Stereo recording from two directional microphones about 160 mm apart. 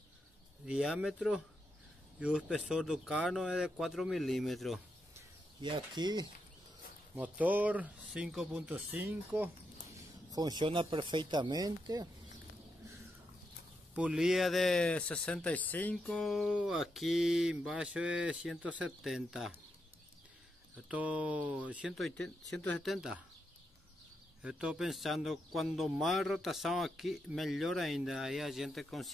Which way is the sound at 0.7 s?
5° right (ahead or behind).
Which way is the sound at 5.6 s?
30° right (ahead or behind).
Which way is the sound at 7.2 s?
10° right (ahead or behind).